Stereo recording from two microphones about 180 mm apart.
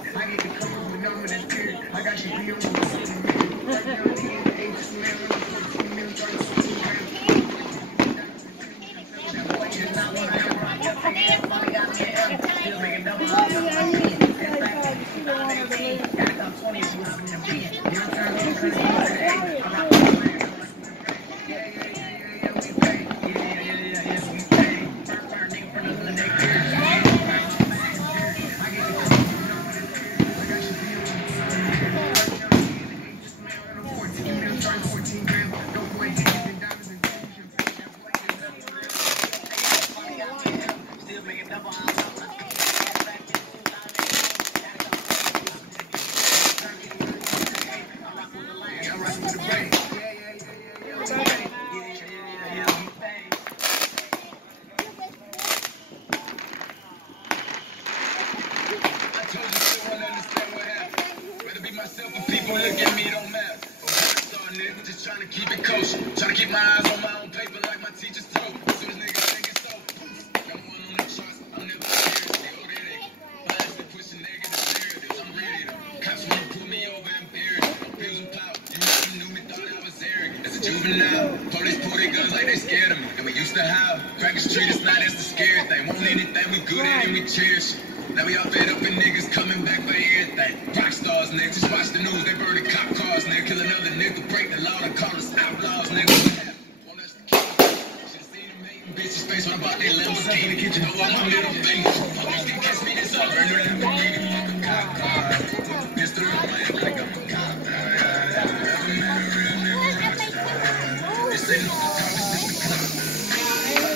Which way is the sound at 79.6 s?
60° left (ahead or behind).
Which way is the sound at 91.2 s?
70° left (ahead or behind).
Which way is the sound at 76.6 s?
60° left (ahead or behind).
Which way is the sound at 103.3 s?
55° left (ahead or behind).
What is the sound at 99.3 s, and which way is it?
Speech, 60° left (ahead or behind).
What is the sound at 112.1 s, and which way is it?
Music, centre (ahead or behind).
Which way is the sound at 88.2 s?
65° left (ahead or behind).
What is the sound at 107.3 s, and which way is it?
Music, 55° left (ahead or behind).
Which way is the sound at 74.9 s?
60° left (ahead or behind).